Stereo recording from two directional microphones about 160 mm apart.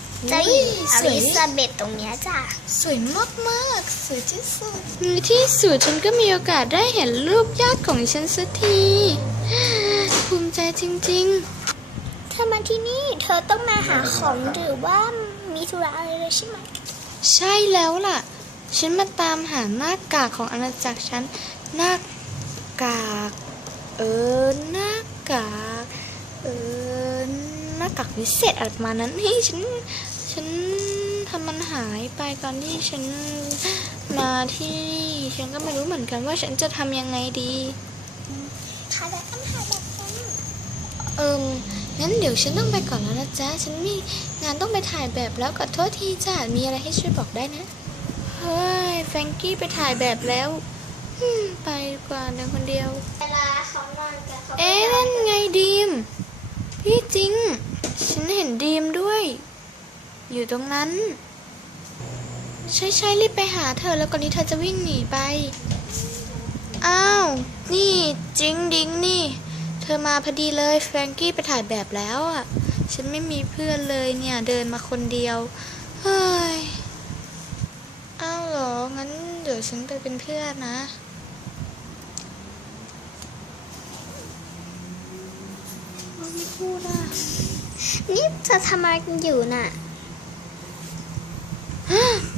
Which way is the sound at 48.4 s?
10° right (ahead or behind).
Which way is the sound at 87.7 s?
45° left (ahead or behind).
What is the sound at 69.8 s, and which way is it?
Speech, centre (ahead or behind).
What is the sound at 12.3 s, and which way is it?
A child's voice, 35° right (ahead or behind).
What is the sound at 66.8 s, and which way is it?
Babbling, 5° left (ahead or behind).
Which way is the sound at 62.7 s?
5° right (ahead or behind).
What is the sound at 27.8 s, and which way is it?
A woman's voice, 5° right (ahead or behind).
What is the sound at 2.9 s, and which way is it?
A child's voice, 20° left (ahead or behind).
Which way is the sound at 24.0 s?
15° right (ahead or behind).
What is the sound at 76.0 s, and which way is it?
Babbling, centre (ahead or behind).